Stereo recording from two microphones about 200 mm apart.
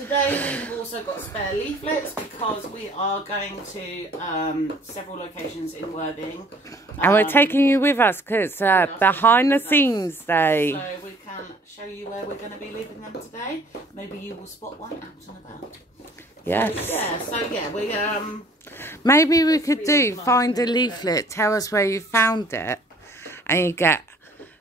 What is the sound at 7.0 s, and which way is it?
Speech, 10° left (ahead or behind).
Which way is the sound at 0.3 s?
5° left (ahead or behind).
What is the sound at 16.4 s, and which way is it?
Speech, 10° left (ahead or behind).